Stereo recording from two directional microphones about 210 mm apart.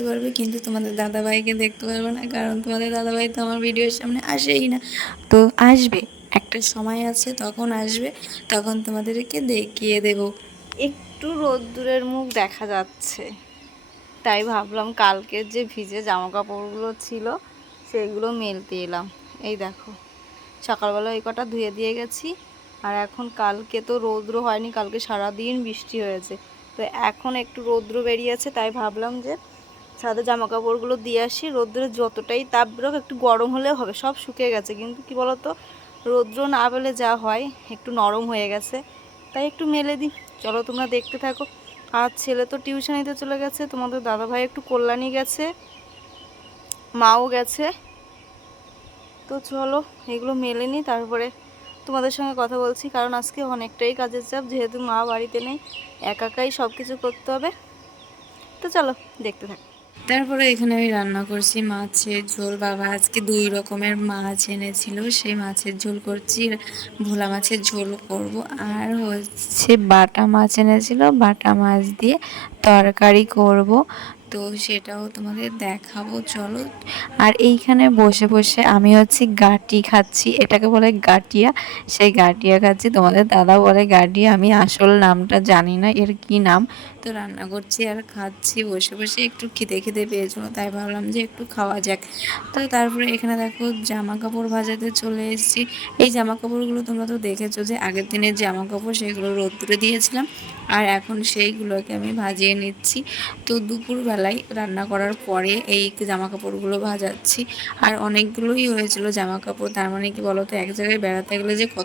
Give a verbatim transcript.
পারবে, কিন্তু তোমাদের দাদাভাইকে দেখতে পারবে না, কারণ তোমাদের দাদাভাই তো আমার ভিডিওর সামনে আসেই না। তো আসবে, একটা সময় আছে, তখন আসবে, তখন তোমাদেরকে দেখিয়ে দেব। একটু রোদ্দুরের মুখ দেখা যাচ্ছে, তাই ভাবলাম কালকের যে ভিজে জামা কাপড়গুলো ছিল সেগুলো মেলতে এলাম। এই দেখো সকালবেলা এই কটা ধুয়ে দিয়ে গেছি, আর এখন কালকে তো রৌদ্র হয়নি, কালকে সারাদিন বৃষ্টি হয়েছে, তো এখন একটু রৌদ্র বেরিয়েছে, তাই ভাবলাম যে ছাদে জামা কাপড়গুলো দিয়ে আসি। রৌদ্রে যতটাই তাপ বেরোক একটু গরম হলেও হবে, সব শুকিয়ে গেছে, কিন্তু কি বলতো রৌদ্র না পেলে যা হয় একটু নরম হয়ে গেছে, তাই একটু মেলে দিই। চলো তোমরা দেখতে থাকো। আর ছেলে তো টিউশনিতে চলে গেছে, তোমাদের দাদাভাই একটু কল্যাণী গেছে, মাও গেছে। তো চলো এগুলো মেলে নিই, তারপরে তোমাদের সঙ্গে কথা বলছি, কারণ আজকে অনেকটাই কাজের চাপ, যেহেতু মা বাড়িতে নেই, একা একাই সব কিছু করতে হবে। তো চলো দেখতে থাকো। তারপরে এখানে আমি রান্না করছি মাছের ঝোল। বাবা আজকে দুই রকমের মাছ এনেছিল, সেই মাছের ঝোল করছি, ভোলা মাছের ঝোল করব, আর হচ্ছে বাটা মাছ এনেছিল, বাটা মাছ দিয়ে তরকারি করব, তো সেটাও তোমাদের দেখাবো। চলো। আর এইখানে বসে বসে আমি হচ্ছে গাটি খাচ্ছি, এটাকে বলে গাটিয়া, সেই গাটিয়া খাচ্ছি, তোমাদের দাদা বলে গাটিয়া, আমি আসল নামটা জানি না এর কি নাম। তো রান্না করছি আর খাচ্ছি বসে বসে, একটু খিদে খিদে পেয়েছিল, তাই ভাবলাম যে একটু খাওয়া যাক। তো তারপরে এখানে দেখো জামা কাপড় ভাজাতে চলে এসেছি। এই জামা কাপড়গুলো তোমরা তো দেখেছো যে আগের দিনের জামা কাপড়, সেগুলো রোদ্দুরে দিয়েছিলাম, আর এখন সেইগুলোকে আমি ভাজিয়ে নিচ্ছি। তো দুপুরবেলায় রান্না করার পরে এই জামা কাপড়গুলো ভাজাচ্ছি, আর অনেকগুলোই হয়েছিল জামা কাপড়, তার মানে কি বলতো এক জায়গায় বেড়াতে গেলে যে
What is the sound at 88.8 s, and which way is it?
Speech, 55° right (ahead or behind).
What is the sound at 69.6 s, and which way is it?
Speech, 55° right (ahead or behind).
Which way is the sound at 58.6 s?
10° left (ahead or behind).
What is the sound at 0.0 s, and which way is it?
A woman's voice, centre (ahead or behind).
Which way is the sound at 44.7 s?
5° left (ahead or behind).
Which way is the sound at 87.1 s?
Centre (ahead or behind).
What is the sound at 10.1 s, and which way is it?
A woman's voice, 5° right (ahead or behind).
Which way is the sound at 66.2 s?
50° right (ahead or behind).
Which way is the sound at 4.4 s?
55° right (ahead or behind).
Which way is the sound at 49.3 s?
10° left (ahead or behind).